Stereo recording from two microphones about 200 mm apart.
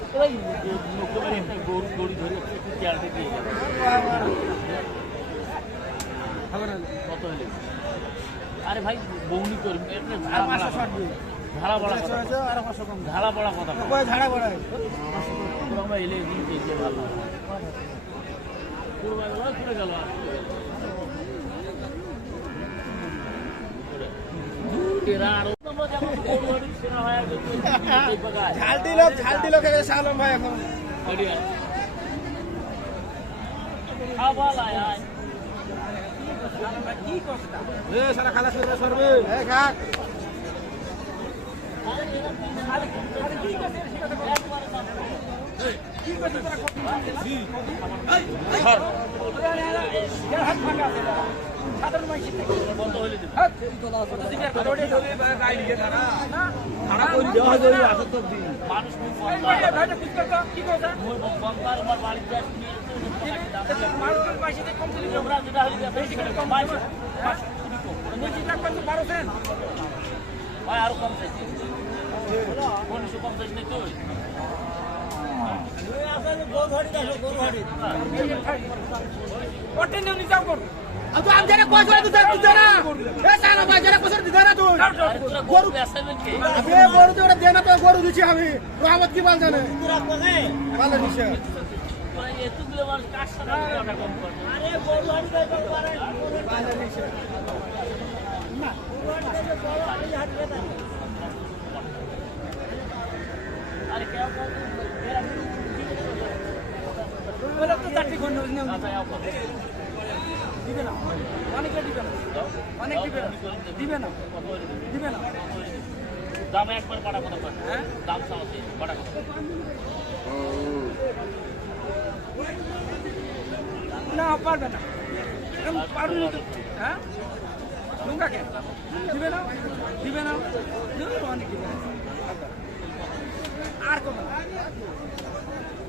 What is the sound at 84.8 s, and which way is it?
Speech, centre (ahead or behind).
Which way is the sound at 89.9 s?
20° left (ahead or behind).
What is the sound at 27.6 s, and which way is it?
Speech, 45° right (ahead or behind).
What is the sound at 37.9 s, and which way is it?
Speech, 60° right (ahead or behind).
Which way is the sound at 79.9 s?
10° left (ahead or behind).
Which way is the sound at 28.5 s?
40° left (ahead or behind).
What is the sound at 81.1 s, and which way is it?
A man's voice, 55° right (ahead or behind).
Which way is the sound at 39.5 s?
5° right (ahead or behind).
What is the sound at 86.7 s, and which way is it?
A man's voice, 50° right (ahead or behind).